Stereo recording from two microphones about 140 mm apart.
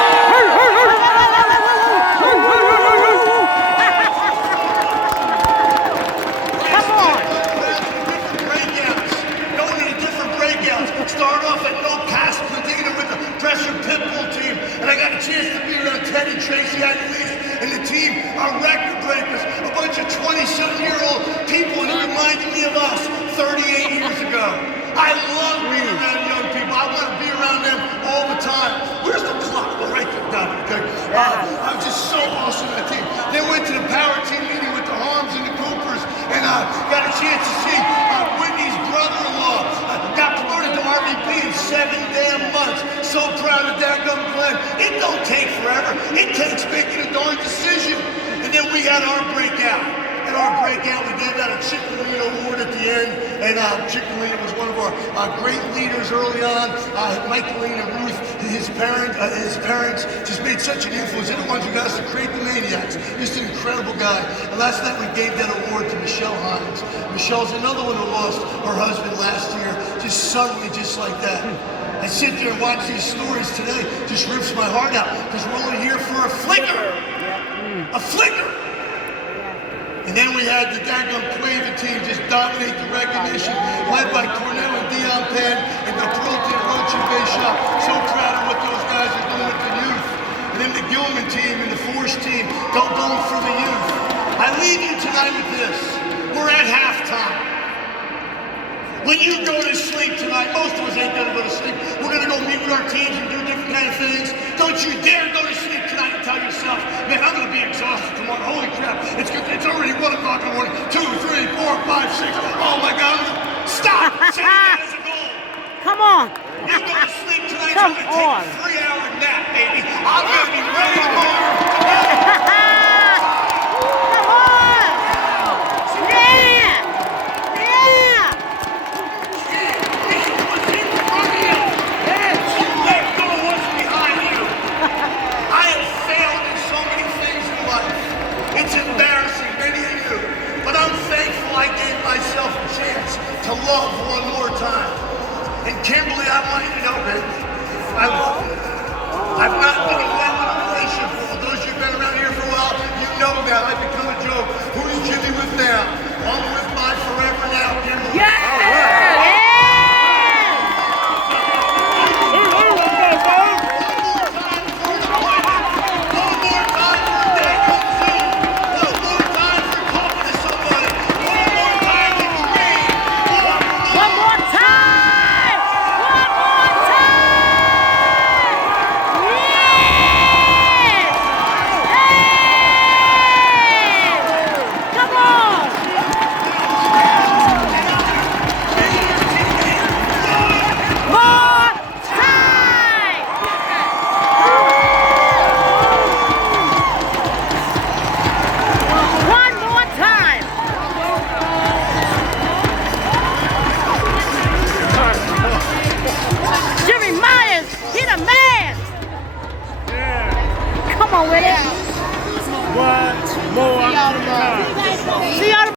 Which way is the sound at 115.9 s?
20° left (ahead or behind).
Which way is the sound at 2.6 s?
20° left (ahead or behind).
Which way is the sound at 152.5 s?
25° right (ahead or behind).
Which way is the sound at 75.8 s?
30° right (ahead or behind).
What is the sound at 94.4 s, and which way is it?
A man's voice, 25° right (ahead or behind).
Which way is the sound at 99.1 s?
25° right (ahead or behind).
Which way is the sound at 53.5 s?
25° right (ahead or behind).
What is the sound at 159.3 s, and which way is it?
Crowd, 15° left (ahead or behind).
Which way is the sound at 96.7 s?
25° right (ahead or behind).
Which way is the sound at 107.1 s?
25° right (ahead or behind).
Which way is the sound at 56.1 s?
25° right (ahead or behind).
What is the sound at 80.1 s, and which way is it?
A man's voice, 30° right (ahead or behind).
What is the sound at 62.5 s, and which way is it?
A man's voice, 25° right (ahead or behind).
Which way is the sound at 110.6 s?
25° right (ahead or behind).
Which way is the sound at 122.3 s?
20° left (ahead or behind).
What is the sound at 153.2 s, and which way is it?
Music, 25° right (ahead or behind).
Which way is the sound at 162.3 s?
50° right (ahead or behind).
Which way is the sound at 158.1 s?
10° right (ahead or behind).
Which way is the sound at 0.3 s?
15° left (ahead or behind).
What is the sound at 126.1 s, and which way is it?
Run, 15° left (ahead or behind).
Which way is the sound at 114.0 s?
20° left (ahead or behind).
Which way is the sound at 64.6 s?
25° right (ahead or behind).